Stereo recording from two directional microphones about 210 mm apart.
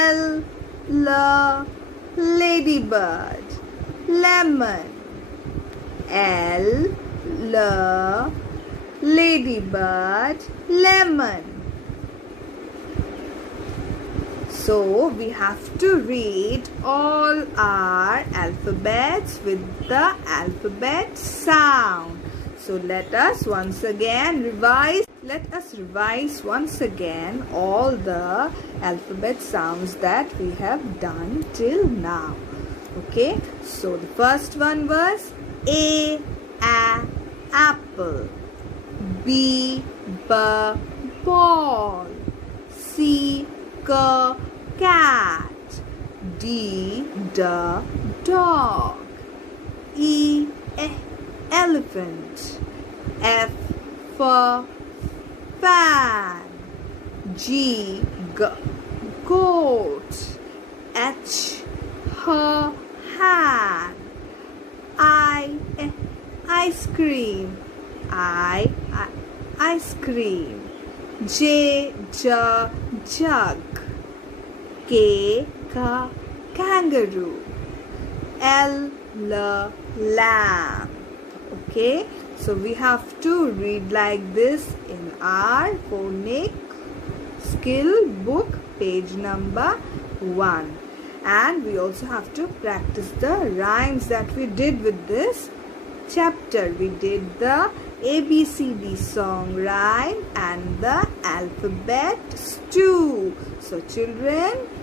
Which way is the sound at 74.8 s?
10° right (ahead or behind).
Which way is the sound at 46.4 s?
15° right (ahead or behind).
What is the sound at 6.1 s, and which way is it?
A woman's voice, 15° right (ahead or behind).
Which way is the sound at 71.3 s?
15° right (ahead or behind).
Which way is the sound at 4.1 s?
15° right (ahead or behind).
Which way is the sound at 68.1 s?
10° right (ahead or behind).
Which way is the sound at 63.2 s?
10° right (ahead or behind).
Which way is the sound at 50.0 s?
15° right (ahead or behind).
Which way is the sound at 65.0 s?
15° right (ahead or behind).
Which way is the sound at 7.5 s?
15° right (ahead or behind).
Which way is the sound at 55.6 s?
10° right (ahead or behind).